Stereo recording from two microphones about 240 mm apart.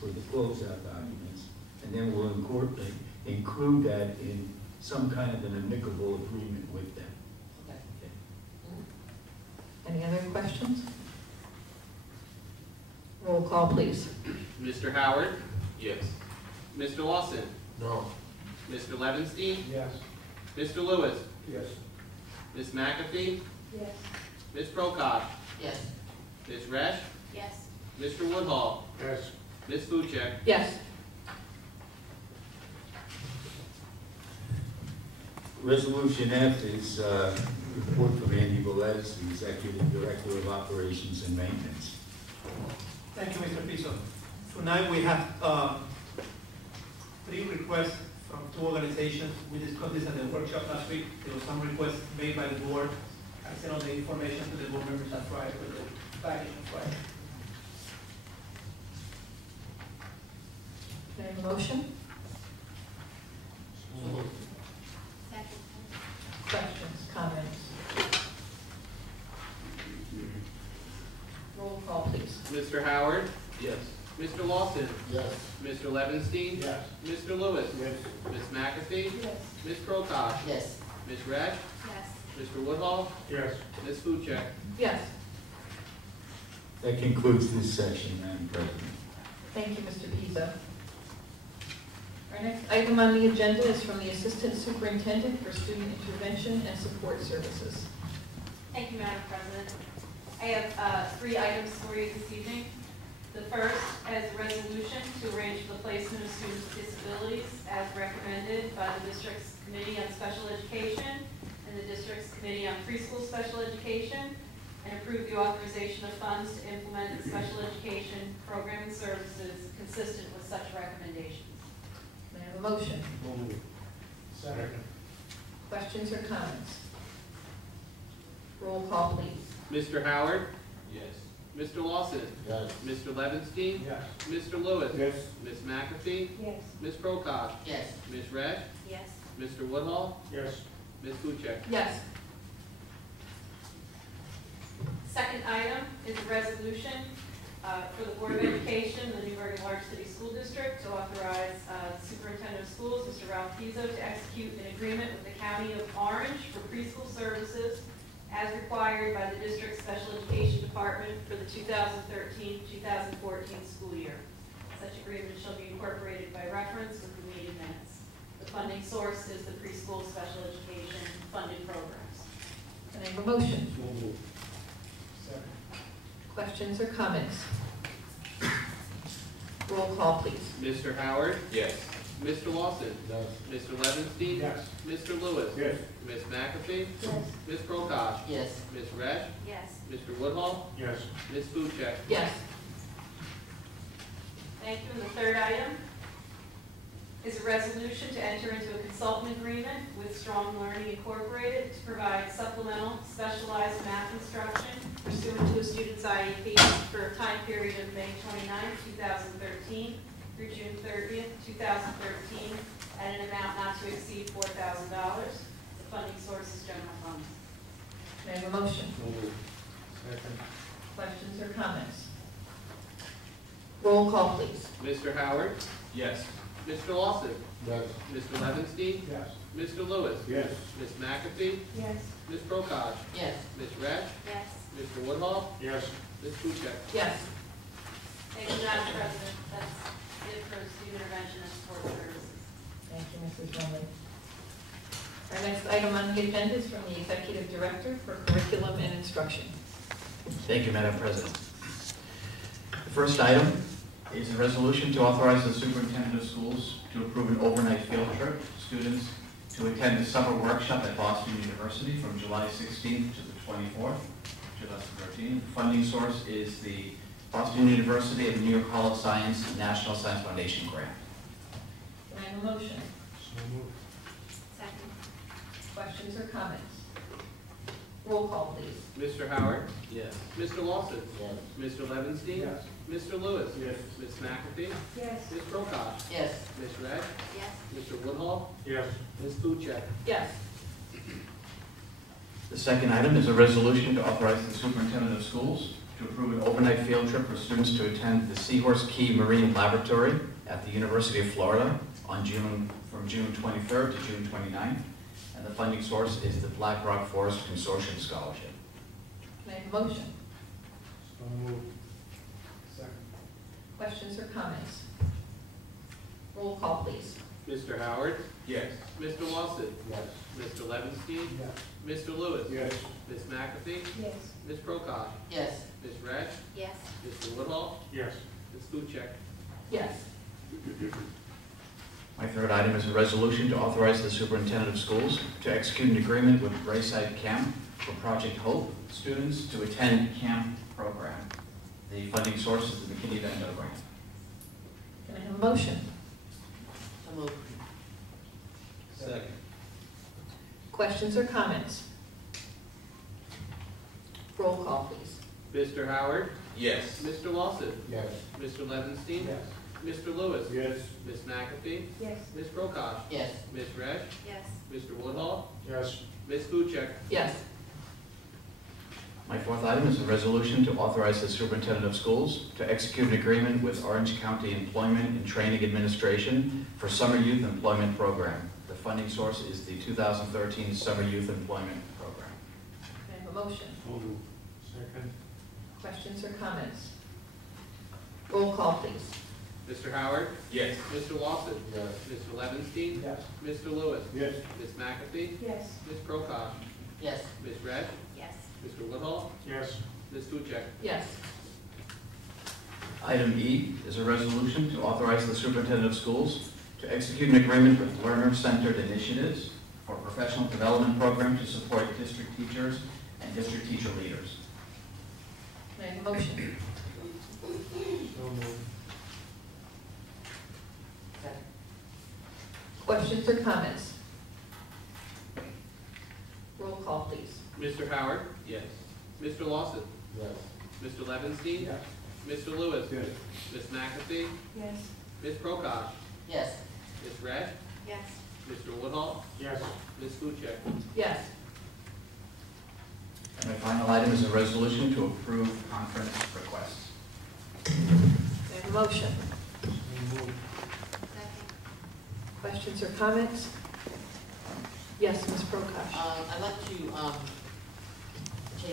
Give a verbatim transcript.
for the closeout documents, and then we'll include, include that in some kind of an amicable agreement with them. Okay. Okay. Any other questions? Roll call, please. Mister Howard? Yes. Mister Lawson? No. Mister Levenstein? Yes. Mister Lewis? Yes. Miz McAfee? Yes. Miz Prokop? Yes. Miz Resch? Yes. Mister Woodhull? Yes. Miz Fucek? Yes. Resolution F is uh, a report from Andy Velez, the Executive Director of Operations and Maintenance. Thank you, Mister Pizzo. Tonight we have uh, three requests from two organizations. We discussed this at the workshop last week. There was some requests made by the board. I sent all the information to the board members last Friday with the package on Friday. Can I have a motion? Mm-hmm. Second. Questions, comments? Roll call, please. Mister Howard? Yes. Mister Lawson? Yes. Mister Levenstein? Yes. Mister Lewis? Yes. Miz McAfee? Yes. Miz Prokop? Yes. Miz Resch? Yes. Mister Woodhull? Yes. Miz Fucek? Yes. That concludes this session, Madam President. Thank you, Mister Pizzo. Our next item on the agenda is from the Assistant Superintendent for Student Intervention and Support Services. Thank you, Madam President. I have uh, three items for you this evening. The first is a resolution to arrange for the placement of students with disabilities as recommended by the district's Committee on Special Education and the district's Committee on Preschool Special Education, and approve the authorization of funds to implement special education program and services consistent with such recommendations. May I have a motion? Second. Questions or comments? Roll call, please. Mister Howard? Yes. Mister Lawson? Yes. Mister Levenstein? Yes. Mister Lewis? Yes. Miz McAfee? Yes. Miz Prokop? Yes. Miz Resch? Yes. Mister Woodhull? Yes. Miz Fucek? Yes. Second item is a resolution uh, for the Board of Education, the Newburgh Large City School District, to authorize uh, the Superintendent of Schools, Mister Ralph Pizzo, to execute an agreement with the County of Orange for preschool services as required by the district's Special Education Department for the two thousand thirteen two thousand fourteen school year. Such agreement shall be incorporated by reference with the meeting minutes. The funding source is the preschool special education funding programs. Can I have a motion? Second. Questions or comments? Roll call, please. Mister Howard? Yes. Mister Lawson? Yes. Mister Levenstein? Yes. Mister Lewis? Yes. Miz McAfee? Yes. Miz Prokop? Yes. Miz Resch? Yes. Mister Woodhull? Yes. Miz Fucek? Yes. Thank you. And the third item is a resolution to enter into a consultant agreement with Strong Learning Incorporated to provide supplemental specialized math instruction pursuant to a student's I E P for a time period of May twenty-ninth two thousand thirteen through June thirtieth two thousand thirteen at an amount not to exceed four thousand dollars. The funding source is general funds. May I have a motion? Second. Questions or comments? Roll call, please. Mister Howard? Yes. Mister Lawson? Yes. Mister Levenstein? Yes. Mister Lewis? Yes. Miz McAfee? Yes. Miz Prokop? Yes. Miz Resch? Yes. Mister Woodhull? Yes. Miz Fucek? Yes. Thank you, Madam President. That's it for student intervention and support services. Thank you, Missus Runley. Our next item on the agenda is from the Executive Director for Curriculum and Instruction. Thank you, Madam President. The first item is a resolution to authorize the Superintendent of Schools to approve an overnight field trip for students to attend a summer workshop at Boston University from July sixteenth to the twenty-fourth, two thousand thirteen. The funding source is the Boston University and the New York Hall of Science National Science Foundation grant. Can I have a motion? So moved. Second. Questions or comments? Roll call, please. Mister Howard? Yes. Mister Lawson? Yes. Mister Levinstein? Yes. Mister Lewis? Yes. Miz McAfee? Yes. Miz Prokop? Yes. Miz Red? Yes. Mister Woodhull? Yes. Miz Buchek? Yes. The second item is a resolution to authorize the Superintendent of Schools to approve an overnight field trip for students to attend the Seahorse Key Marine Laboratory at the University of Florida on June from June twenty-third to June twenty-ninth. And the funding source is the Black Rock Forest Consortium Scholarship. Can I have a motion? So moved. Second. Questions or comments? Roll call, please. Mister Howard? Yes. Mister Lawson? Yes. Mister Levinstein? Yes. Mister Lewis? Yes. Miz McAfee? Yes. Miz Prokop? Yes. Miz Red? Yes. Mister Woodhull? Yes. Miz Buchek? Yes. My third item is a resolution to authorize the Superintendent of Schools to execute an agreement with Braeside Camp for Project Hope students to attend camp program. The funding source is the McKinney-Vento grant. Can I have a motion? So moved. Second. Questions or comments? Roll call, please. Mister Howard? Yes. Mister Lawson? Yes. Mister Levinstein? Yes. Mister Lewis? Yes. Miz McAfee? Yes. Miz Prokop? Yes. Miz Red? Yes. Mister Woodhull? Yes. Miz Buchek? Yes. My fourth item is a resolution to authorize the Superintendent of Schools to execute an agreement with Orange County Employment and Training Administration for Summer Youth Employment Program. The funding source is the two thousand thirteen Summer Youth Employment Program. Can I have a motion? Second. Questions or comments? Roll call, please. Mister Howard? Yes. Mister Lawson? Yes. Mister Levinstein? Yes. Mister Lewis? Yes. Miz McAfee? Yes. Miz Prokop? Yes. Miz Red? Yes. Mister Woodhull? Yes. Miz Buchek? Yes. Item E is a resolution to authorize the Superintendent of Schools to execute an agreement with Learner-Centered Initiatives for a professional development program to support district teachers and district teacher leaders. Can I have a motion? So moved. Questions or comments? Roll call, please. Mister Howard? Yes. Mister Lawson? Yes. Mister Levinstein? Yes. Mister Lewis? Yes. Miz McAfee? Yes. Miz Prokop? Yes. Miz Red? Yes. Mister Woodhull? Yes. Miz Buchek? Yes. And my final item is a resolution to approve conference requests. I have a motion. Questions or comments? Yes, Miz Prokop. Uh, I'd like to um,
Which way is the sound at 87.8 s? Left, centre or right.
Centre.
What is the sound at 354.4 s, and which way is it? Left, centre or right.
Speech, centre.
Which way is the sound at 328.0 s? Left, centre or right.
Centre.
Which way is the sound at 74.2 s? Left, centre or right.
Centre.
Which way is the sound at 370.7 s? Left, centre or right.
Centre.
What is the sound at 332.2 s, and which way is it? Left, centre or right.
A man's voice, centre.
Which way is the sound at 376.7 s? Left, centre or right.
Centre.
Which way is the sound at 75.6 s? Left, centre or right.
Centre.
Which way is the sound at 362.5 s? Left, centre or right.
Centre.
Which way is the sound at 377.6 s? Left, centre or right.
Centre.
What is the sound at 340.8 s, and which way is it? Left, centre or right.
A man's voice, centre.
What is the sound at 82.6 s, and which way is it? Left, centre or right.
Speech, centre.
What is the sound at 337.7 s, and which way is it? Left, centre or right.
Speech, centre.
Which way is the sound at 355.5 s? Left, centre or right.
Centre.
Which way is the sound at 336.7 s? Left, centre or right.
Centre.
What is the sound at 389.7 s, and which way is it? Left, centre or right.
Speech, centre.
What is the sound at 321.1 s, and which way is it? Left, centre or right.
Speech, centre.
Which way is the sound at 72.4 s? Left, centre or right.
Centre.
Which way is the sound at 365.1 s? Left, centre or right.
Centre.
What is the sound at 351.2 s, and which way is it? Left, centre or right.
A woman's voice, centre.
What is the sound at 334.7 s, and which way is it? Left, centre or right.
Speech, centre.